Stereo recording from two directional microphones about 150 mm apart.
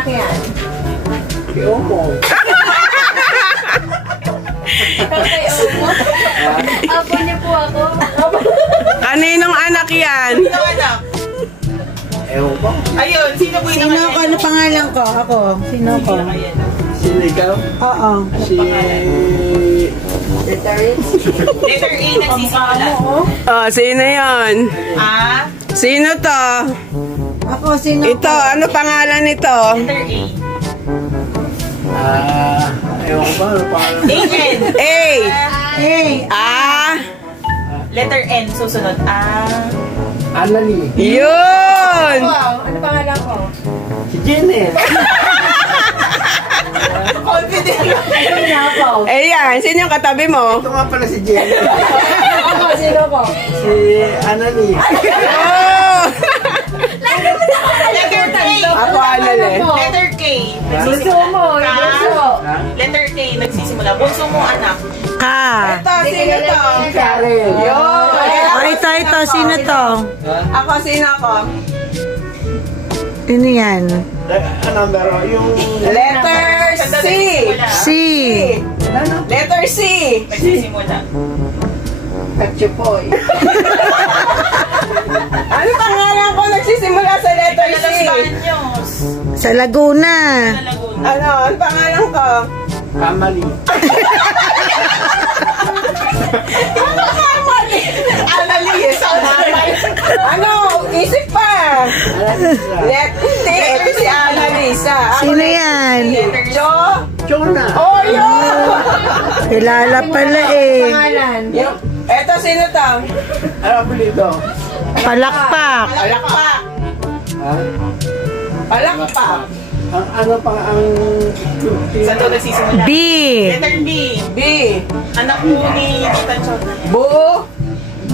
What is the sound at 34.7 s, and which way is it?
Speech, centre (ahead or behind).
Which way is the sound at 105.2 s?
20° right (ahead or behind).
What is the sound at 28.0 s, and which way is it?
Speech, centre (ahead or behind).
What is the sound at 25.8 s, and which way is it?
Speech, 5° right (ahead or behind).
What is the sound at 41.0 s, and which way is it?
Speech, centre (ahead or behind).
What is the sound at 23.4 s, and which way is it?
Speech, 15° right (ahead or behind).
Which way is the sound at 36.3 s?
Centre (ahead or behind).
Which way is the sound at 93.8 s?
20° right (ahead or behind).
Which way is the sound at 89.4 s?
20° right (ahead or behind).